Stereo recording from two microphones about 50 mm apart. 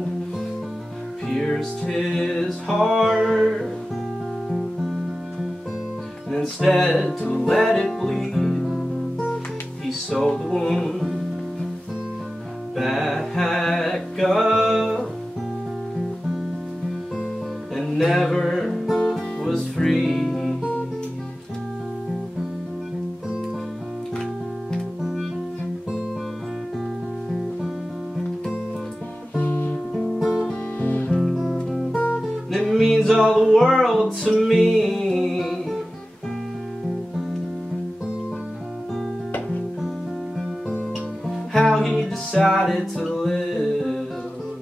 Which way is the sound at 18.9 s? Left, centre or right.
Centre.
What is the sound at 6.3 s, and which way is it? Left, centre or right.
Music, centre.